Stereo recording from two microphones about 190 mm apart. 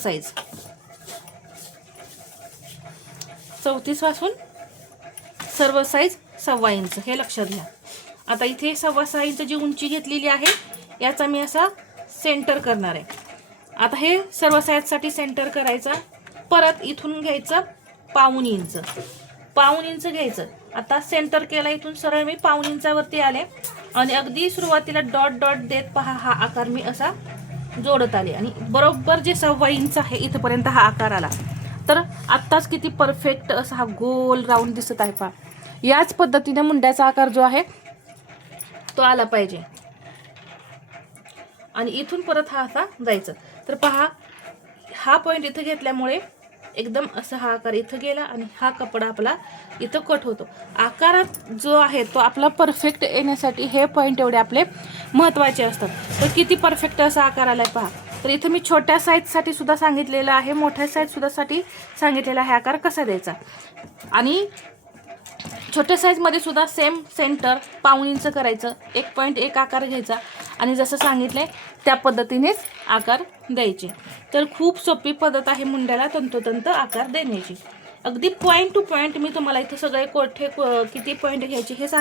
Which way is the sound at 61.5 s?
10° right (ahead or behind).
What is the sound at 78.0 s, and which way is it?
A woman's voice, 35° right (ahead or behind).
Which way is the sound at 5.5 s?
30° right (ahead or behind).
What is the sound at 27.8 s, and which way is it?
A woman's voice, 40° right (ahead or behind).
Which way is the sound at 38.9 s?
45° right (ahead or behind).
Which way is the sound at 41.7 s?
35° right (ahead or behind).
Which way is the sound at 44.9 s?
40° right (ahead or behind).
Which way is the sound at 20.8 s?
35° right (ahead or behind).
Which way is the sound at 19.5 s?
35° right (ahead or behind).